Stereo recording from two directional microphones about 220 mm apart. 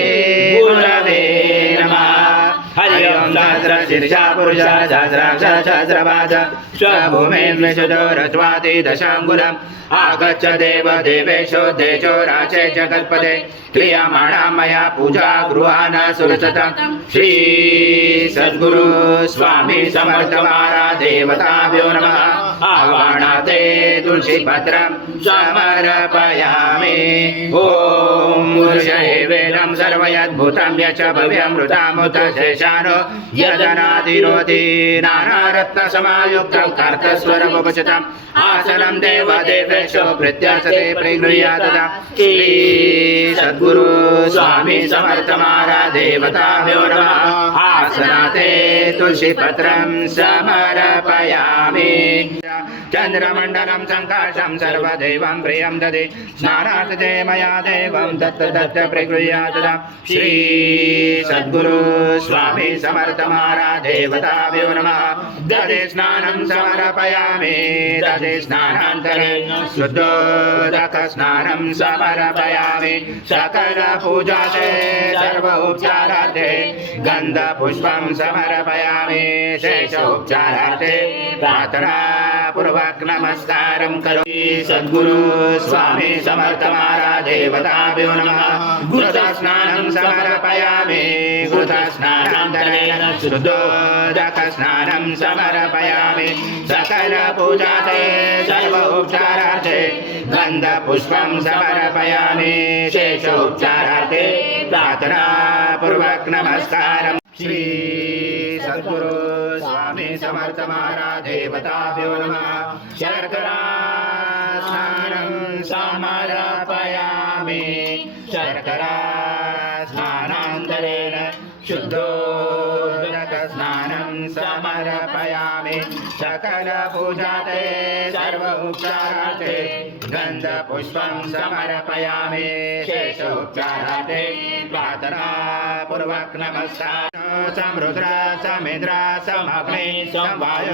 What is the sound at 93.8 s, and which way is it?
Mantra, 40° right (ahead or behind).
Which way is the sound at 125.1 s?
45° right (ahead or behind).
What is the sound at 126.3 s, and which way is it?
Mantra, 45° right (ahead or behind).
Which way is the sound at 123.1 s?
45° right (ahead or behind).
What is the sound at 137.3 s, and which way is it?
Mantra, 40° right (ahead or behind).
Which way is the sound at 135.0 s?
45° right (ahead or behind).